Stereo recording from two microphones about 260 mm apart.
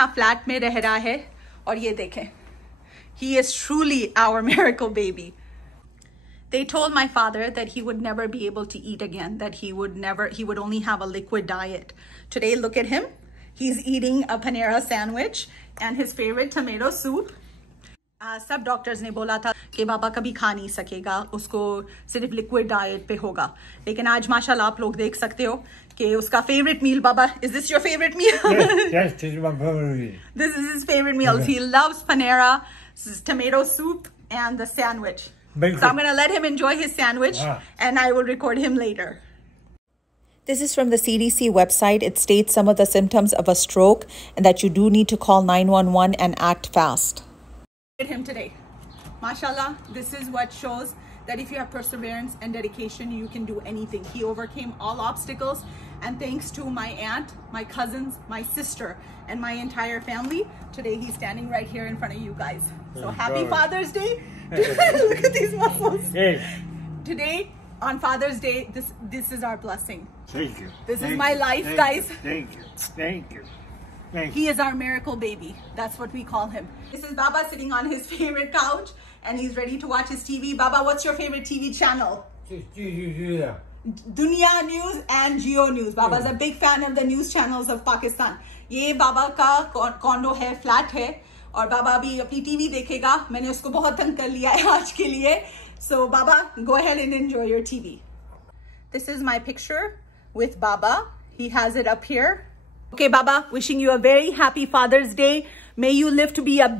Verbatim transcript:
Flat में रह रहा है और ये देखें, he is truly our miracle baby. They told my father that he would never be able to eat again, that he would never, he would only have a liquid diet. Today, look at him. He's eating a Panera sandwich and his favorite tomato soup. Uh, सब doctors ने बोला था कि बाबा कभी खा नहीं सकेगा, उसको सिर्फ लिक्विड डाइट पे होगा, लेकिन आज माशाल्लाह आप लोग देख सकते हो कि उसका favourite meal, Baba, is this your favorite meal? Yes, yes, this is my favorite meal. This is his favorite meal. Okay. He loves Panera, tomato soup, and the sandwich. Very so good. I'm going to let him enjoy his sandwich, wow. and I will record him later. This is from the C D C website. It states some of the symptoms of a stroke and that you do need to call nine one one and act fast. Him today. Mashallah, this is what shows that if you have perseverance and dedication, you can do anything. He overcame all obstacles, and thanks to my aunt, my cousins, my sister, and my entire family, today he's standing right here in front of you guys. So oh, happy God. Father's Day. Look at these muscles. Hey. Today, on Father's Day, this this is our blessing. Thank you. This Thank is my you. life, Thank guys. You. Thank you. Thank you. Thank he you. is our miracle baby. That's what we call him. This is Baba sitting on his favorite couch, and he's ready to watch his T V. Baba, what's your favorite T V channel? Dunya News and Geo News. Baba's a big fan of the news channels of Pakistan. ये बाबा का condor है, flat है, और बाबा भी अपनी TV देखेगा. मैंने उसको बहुत तंग कर लिया है आज के लिए. So Baba, go ahead and enjoy your T V. This is my picture with Baba. He has it up here. Okay, Baba, wishing you a very happy Father's Day. May you live to be a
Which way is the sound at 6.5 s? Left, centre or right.
Centre.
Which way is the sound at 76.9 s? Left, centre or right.
Left.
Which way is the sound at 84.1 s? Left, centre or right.
Left.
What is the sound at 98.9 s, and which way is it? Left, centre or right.
A woman's voice, centre.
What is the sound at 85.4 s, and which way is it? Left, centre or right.
Speech, left.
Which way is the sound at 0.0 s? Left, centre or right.
Centre.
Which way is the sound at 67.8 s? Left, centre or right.
Centre.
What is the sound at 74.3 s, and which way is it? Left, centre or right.
A woman's voice, centre.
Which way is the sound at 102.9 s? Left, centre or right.
Centre.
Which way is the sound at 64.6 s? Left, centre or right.
Centre.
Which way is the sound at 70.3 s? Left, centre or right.
Centre.